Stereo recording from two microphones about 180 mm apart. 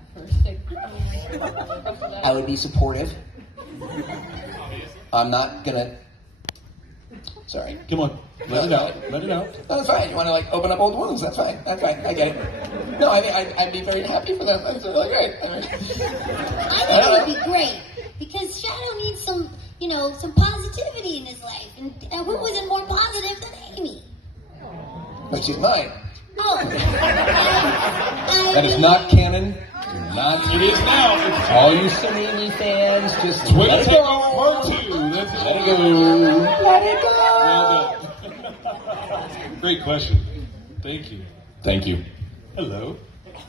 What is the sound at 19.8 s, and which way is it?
A man's voice, 35° left (ahead or behind).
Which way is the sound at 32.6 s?
35° left (ahead or behind).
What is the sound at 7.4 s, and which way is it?
A man's voice, 30° left (ahead or behind).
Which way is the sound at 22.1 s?
30° left (ahead or behind).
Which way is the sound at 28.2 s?
35° left (ahead or behind).